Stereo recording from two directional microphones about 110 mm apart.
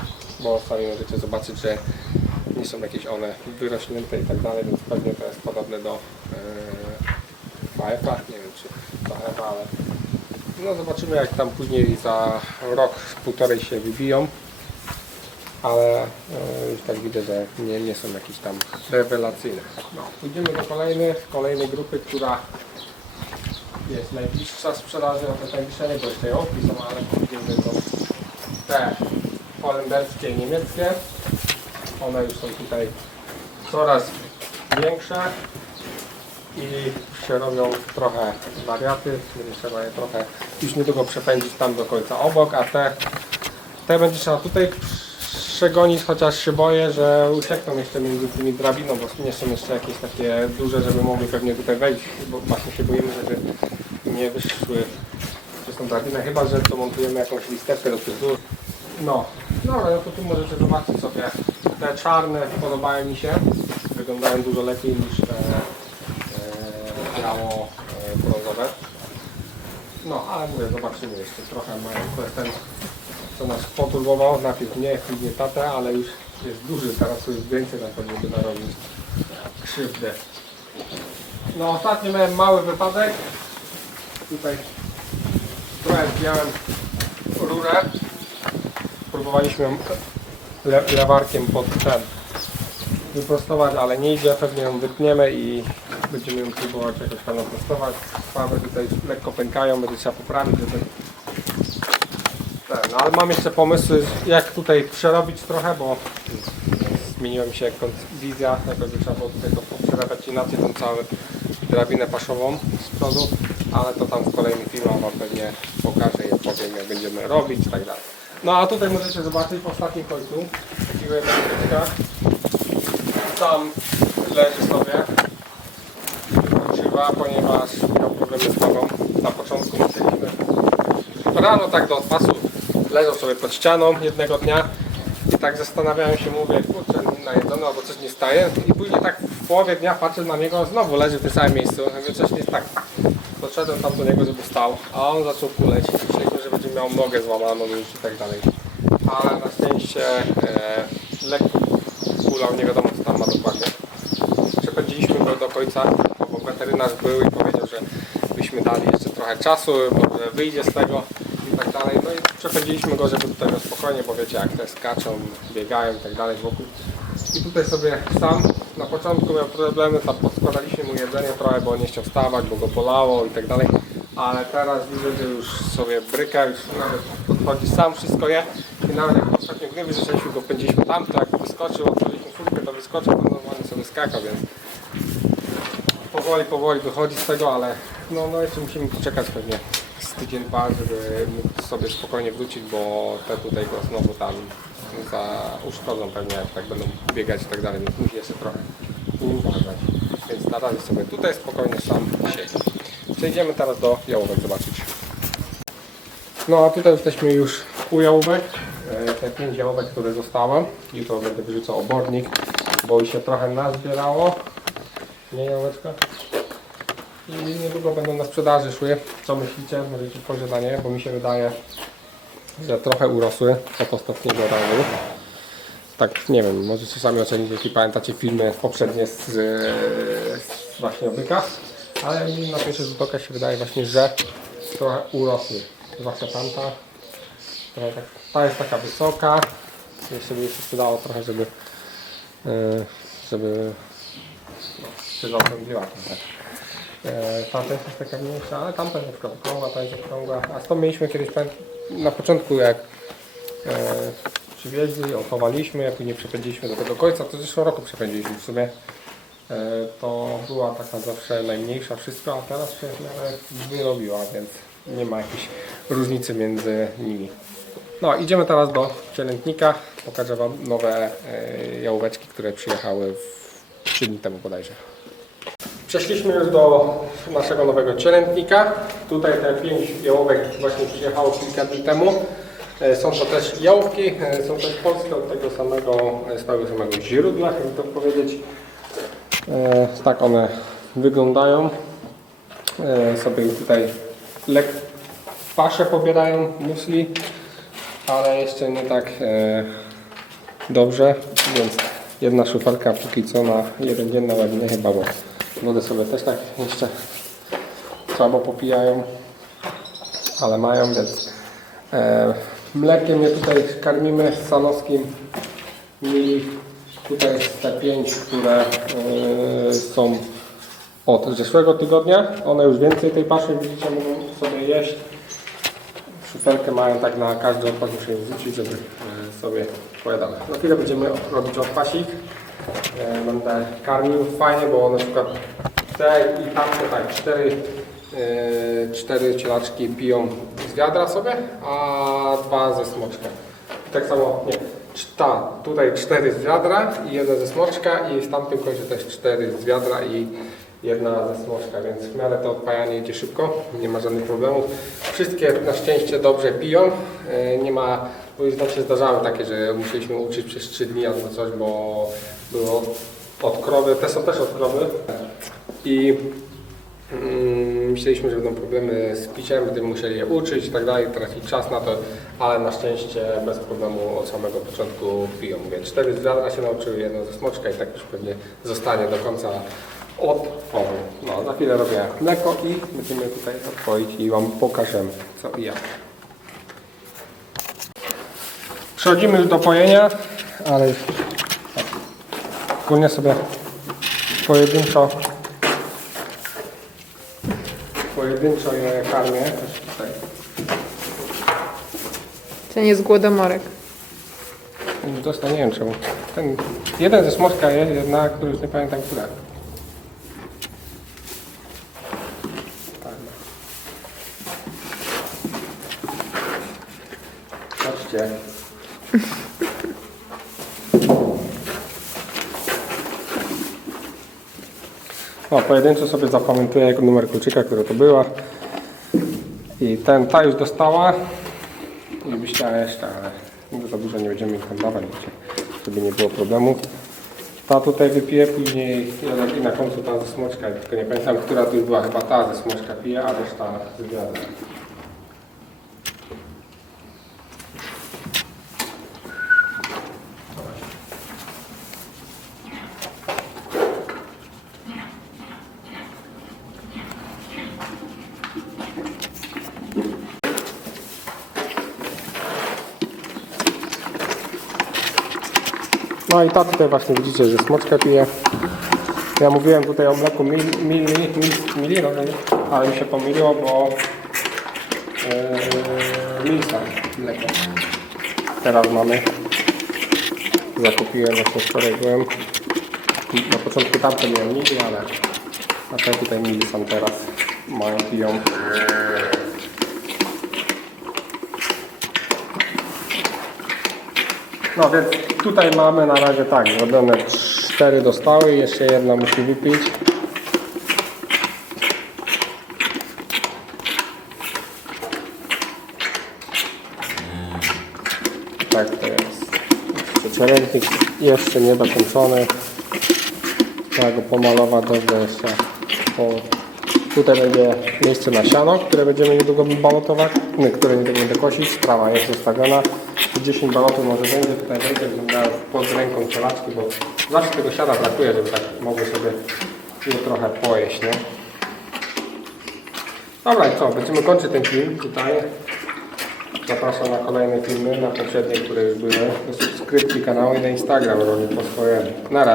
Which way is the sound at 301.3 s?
10° left (ahead or behind).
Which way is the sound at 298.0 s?
5° left (ahead or behind).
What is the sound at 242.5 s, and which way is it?
Speech, 45° right (ahead or behind).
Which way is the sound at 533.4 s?
5° right (ahead or behind).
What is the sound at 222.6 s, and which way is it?
Speech, 30° right (ahead or behind).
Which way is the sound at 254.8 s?
Centre (ahead or behind).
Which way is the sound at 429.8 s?
20° right (ahead or behind).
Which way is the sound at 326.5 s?
25° right (ahead or behind).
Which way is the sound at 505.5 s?
5° right (ahead or behind).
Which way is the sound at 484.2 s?
Centre (ahead or behind).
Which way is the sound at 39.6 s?
20° left (ahead or behind).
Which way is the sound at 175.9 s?
5° left (ahead or behind).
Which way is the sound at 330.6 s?
25° right (ahead or behind).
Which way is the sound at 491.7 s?
10° right (ahead or behind).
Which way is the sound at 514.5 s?
30° right (ahead or behind).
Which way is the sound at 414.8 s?
Centre (ahead or behind).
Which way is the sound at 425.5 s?
5° right (ahead or behind).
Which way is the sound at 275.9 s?
Centre (ahead or behind).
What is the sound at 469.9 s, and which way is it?
Speech, 30° right (ahead or behind).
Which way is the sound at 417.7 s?
Centre (ahead or behind).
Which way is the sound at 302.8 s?
30° right (ahead or behind).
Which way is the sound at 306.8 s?
45° right (ahead or behind).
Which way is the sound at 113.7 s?
10° left (ahead or behind).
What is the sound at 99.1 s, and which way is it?
Speech, 10° right (ahead or behind).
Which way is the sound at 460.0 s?
10° right (ahead or behind).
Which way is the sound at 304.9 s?
45° right (ahead or behind).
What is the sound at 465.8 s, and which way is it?
Sewing machine, 5° right (ahead or behind).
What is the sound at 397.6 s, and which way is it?
Drawer open or close, 15° right (ahead or behind).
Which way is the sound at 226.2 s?
50° right (ahead or behind).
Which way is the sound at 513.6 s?
30° right (ahead or behind).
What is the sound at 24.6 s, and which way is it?
Speech, 5° left (ahead or behind).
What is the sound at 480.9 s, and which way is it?
Speech, 15° right (ahead or behind).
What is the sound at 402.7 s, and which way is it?
Speech, 5° left (ahead or behind).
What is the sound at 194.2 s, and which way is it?
Speech, centre (ahead or behind).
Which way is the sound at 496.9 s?
25° right (ahead or behind).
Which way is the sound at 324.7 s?
25° right (ahead or behind).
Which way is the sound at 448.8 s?
Centre (ahead or behind).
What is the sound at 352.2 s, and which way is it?
A man's voice, 5° right (ahead or behind).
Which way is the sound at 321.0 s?
50° right (ahead or behind).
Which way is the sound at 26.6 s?
5° left (ahead or behind).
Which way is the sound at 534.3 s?
15° right (ahead or behind).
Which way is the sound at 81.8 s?
10° left (ahead or behind).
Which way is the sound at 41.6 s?
15° left (ahead or behind).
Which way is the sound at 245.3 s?
15° right (ahead or behind).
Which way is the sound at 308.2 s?
45° right (ahead or behind).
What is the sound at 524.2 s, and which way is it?
A man's voice, 10° right (ahead or behind).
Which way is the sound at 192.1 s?
5° left (ahead or behind).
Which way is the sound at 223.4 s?
50° right (ahead or behind).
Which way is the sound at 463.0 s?
5° right (ahead or behind).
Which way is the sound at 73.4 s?
15° left (ahead or behind).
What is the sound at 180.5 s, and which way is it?
Speech, 5° left (ahead or behind).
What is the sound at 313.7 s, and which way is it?
A man's voice, 30° right (ahead or behind).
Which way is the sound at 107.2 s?
5° left (ahead or behind).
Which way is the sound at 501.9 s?
20° right (ahead or behind).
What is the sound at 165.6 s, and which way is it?
Speech, 5° left (ahead or behind).